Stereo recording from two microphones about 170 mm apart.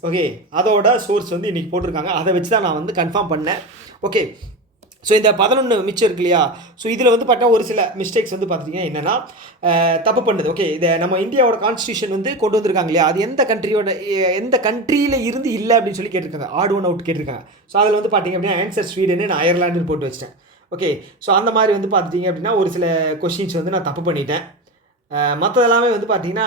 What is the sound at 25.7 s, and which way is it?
Speech, 25° right (ahead or behind).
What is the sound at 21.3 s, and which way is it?
Speech, 25° right (ahead or behind).